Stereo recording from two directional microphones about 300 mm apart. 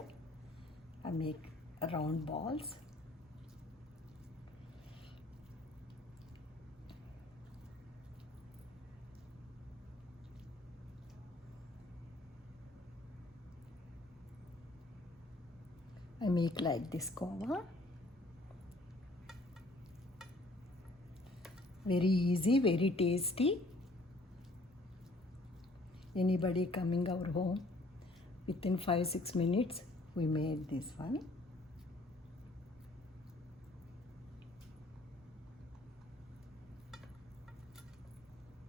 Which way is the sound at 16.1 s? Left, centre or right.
Centre.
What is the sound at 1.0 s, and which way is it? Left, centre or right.
A woman's voice, centre.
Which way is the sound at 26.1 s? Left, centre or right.
Centre.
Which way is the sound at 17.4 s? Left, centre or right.
Centre.